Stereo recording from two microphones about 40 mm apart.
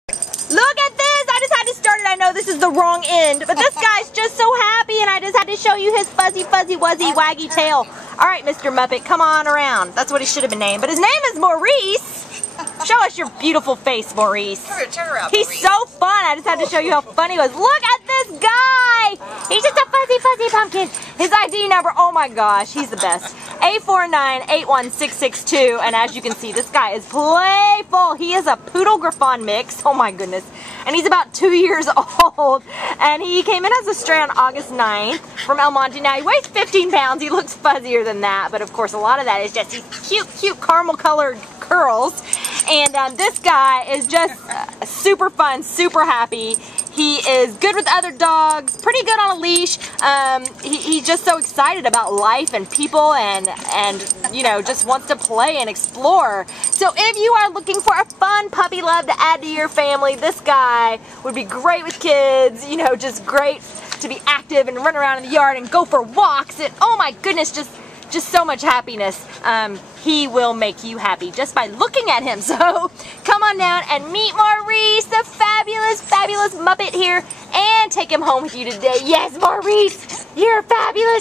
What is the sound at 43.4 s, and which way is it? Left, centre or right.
Speech, centre.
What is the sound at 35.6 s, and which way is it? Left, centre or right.
Speech, left.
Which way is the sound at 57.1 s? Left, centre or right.
Centre.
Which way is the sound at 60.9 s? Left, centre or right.
Centre.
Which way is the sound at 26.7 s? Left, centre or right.
Left.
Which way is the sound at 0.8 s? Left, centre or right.
Centre.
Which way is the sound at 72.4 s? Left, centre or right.
Centre.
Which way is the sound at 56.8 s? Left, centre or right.
Centre.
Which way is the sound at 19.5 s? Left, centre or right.
Centre.